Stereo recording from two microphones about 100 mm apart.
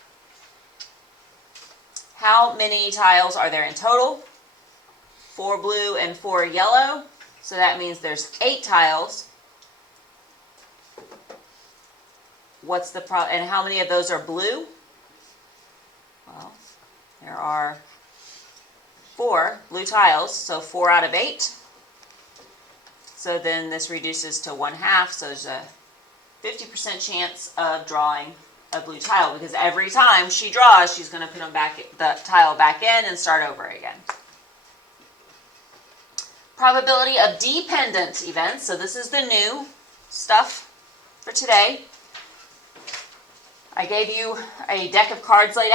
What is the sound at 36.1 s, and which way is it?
A woman's voice, 30° left (ahead or behind).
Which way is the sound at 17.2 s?
30° left (ahead or behind).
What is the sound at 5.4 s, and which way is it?
A woman's voice, 35° left (ahead or behind).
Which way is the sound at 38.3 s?
25° left (ahead or behind).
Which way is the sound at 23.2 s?
30° left (ahead or behind).